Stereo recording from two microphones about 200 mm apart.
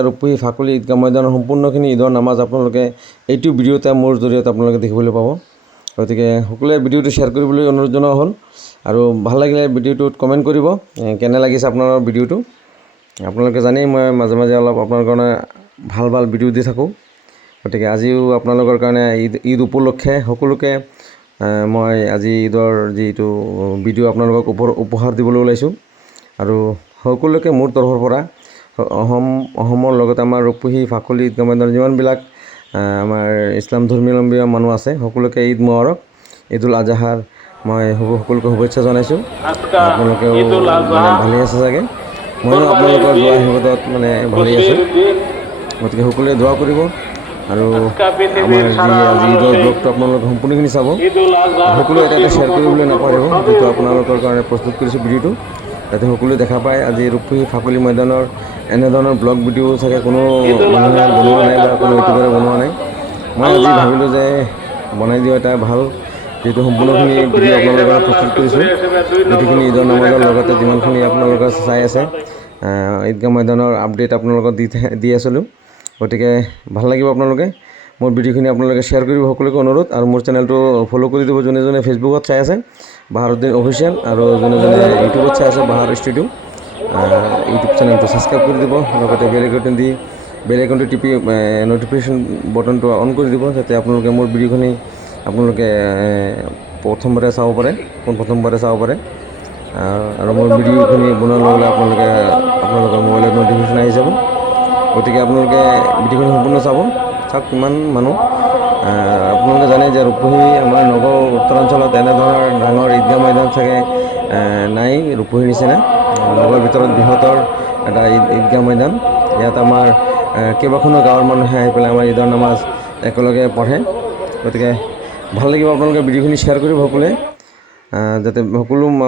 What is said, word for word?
ৰূপহী ফাকুলি ঈদগাহ ময়দানৰ সম্পূৰ্ণখিনি ঈদৰ নামাজ আপোনালোকে এইটো ভিডিঅ'তে মোৰ জৰিয়তে আপোনালোকে দেখিবলৈ পাব। গতিকে সকলোৱে ভিডিঅ'টো শ্বেয়াৰ কৰিবলৈ অনুৰোধ জনোৱা হ'ল আৰু ভাল লাগিলে ভিডিঅ'টোত কমেণ্ট কৰিব কেনে লাগিছে আপোনাৰ ভিডিঅ'টো। আপোনালোকে জানেই মই মাজে মাজে অলপ আপোনাৰ কাৰণে ভাল ভাল ভিডিঅ' দি থাকোঁ। গতিকে আজিও আপোনালোকৰ কাৰণে ঈদ ঈদ উপলক্ষে সকলোকে মই আজি ঈদৰ যিটো ভিডিঅ' আপোনালোকক উপহাৰ দিবলৈ ওলাইছোঁ আৰু সকলোকে মোৰ তৰফৰ পৰা অসম অসমৰ লগতে আমাৰ ৰূপহী ফাকুলি ঈদগাহ ময়দানৰ যিমানবিলাক আমাৰ ইছলাম ধৰ্মীয় মানুহ আছে সকলোকে ঈদ মুবাৰক, ঈদুল আজহাৰ মই সকলোকে শুভেচ্ছা জনাইছোঁ। আপোনালোকেও ভালেই আছে চাগে, ময়ো আপোনালোকৰ দোৱা আশীৰ্বাদত মানে ভালেই আছোঁ। গতিকে সকলোৱে দোৱা কৰিব আৰু আমাৰ যি আজি ঈদৰ ব্লগটো আপোনালোকে সম্পূৰ্ণখিনি চাব। সকলোৱে এটা এটা শ্বেয়াৰ কৰিবলৈ নাপাহৰিব, যিটো আপোনালোকৰ কাৰণে প্ৰস্তুত কৰিছোঁ ভিডিঅ'টো, যাতে সকলোৱে দেখা পায়। আজি ৰূপহী ফাকুলি ময়দানৰ এনেধৰণৰ ব্লগ ভিডিঅ' চাগে কোনো মানুহে বনোৱা নাই বা কোনো ইউটিউবাৰে বনোৱা নাই। মই আজি ভাবিলোঁ যে বনাই দিওঁ এটা ভাল, যিহেতু সম্পূৰ্ণখিনি ভিডিঅ' আপোনালোকৰ কাৰণে প্ৰস্তুত কৰিছোঁ। গোটেইখিনি ঈদৰ নামাজৰ লগতে যিমানখিনি আপোনালোকে চাই আছে ঈদগাহ ময়দানৰ আপডেট আপোনালোকক দি দি আছিলোঁ। গতিকে ভাল লাগিব আপোনালোকে মোৰ ভিডিঅ'খিনি আপোনালোকে শ্বেয়াৰ কৰিব সকলোকে অনুৰোধ, আৰু মোৰ চেনেলটো ফ'ল' কৰি দিব যোনে যোনে ফেচবুকত চাই আছে বাহাৰুদ্দিন অফিচিয়েল, আৰু যোনে যোনে ইউটিউবত চাই আছে বাহাৰ ষ্টুডিঅ' ইউটিউব চেনেলটো ছাবস্ক্ৰাইব কৰি দিব, লগতে বেল আইকনটো দি বেল আইকনটো টিপি ন'টিফিকেশ্যন বটনটো অন কৰি দিব, যাতে আপোনালোকে মোৰ ভিডিঅ'খিনি আপোনালোকে প্ৰথমবাৰে চাব পাৰে পোন প্ৰথমবাৰে চাব পাৰে। আৰু মোৰ ভিডিঅ'খিনি বনোৱাৰ লগে লগে আপোনালোকে আপোনালোকৰ মোবাইলত ন'টিফিকেশ্যন আহি যাব। গতিকে আপোনালোকে ভিডিঅ'খিনি সম্পূৰ্ণ চাব। চাওক কিমান মানুহ, আপোনালোকে জানে যে ৰূপহী আমাৰ নগাঁও উত্তৰাঞ্চলত এনেধৰণৰ ডাঙৰ ঈদগাহ ময়দান চাগে নাই ৰূপহীৰ নিচিনা। নগাঁৱৰ ভিতৰত বৃহত্তৰ এটা ঈদ ঈদগাহ ময়দান। ইয়াত আমাৰ কেইবাখনো গাঁৱৰ মানুহে আহি পেলাই আমাৰ ঈদৰ নামাজ একেলগে পঢ়ে। গতিকে ভাল লাগিব আপোনালোকে ভিডিঅ'খিনি শ্বেয়াৰ কৰিব সকলোৱে, যাতে সকলো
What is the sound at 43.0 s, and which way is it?
A man's voice, 30° right (ahead or behind).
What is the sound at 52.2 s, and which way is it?
A man's voice, 30° right (ahead or behind).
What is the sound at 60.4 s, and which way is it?
Speech, 45° right (ahead or behind).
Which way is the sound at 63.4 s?
25° right (ahead or behind).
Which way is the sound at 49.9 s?
25° right (ahead or behind).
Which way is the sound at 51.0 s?
40° left (ahead or behind).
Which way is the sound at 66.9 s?
50° left (ahead or behind).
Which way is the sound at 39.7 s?
Centre (ahead or behind).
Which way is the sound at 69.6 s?
25° right (ahead or behind).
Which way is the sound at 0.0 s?
25° right (ahead or behind).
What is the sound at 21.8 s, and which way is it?
Speech, 25° right (ahead or behind).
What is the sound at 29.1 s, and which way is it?
Speech, 15° right (ahead or behind).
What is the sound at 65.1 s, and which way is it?
A man's voice, 25° right (ahead or behind).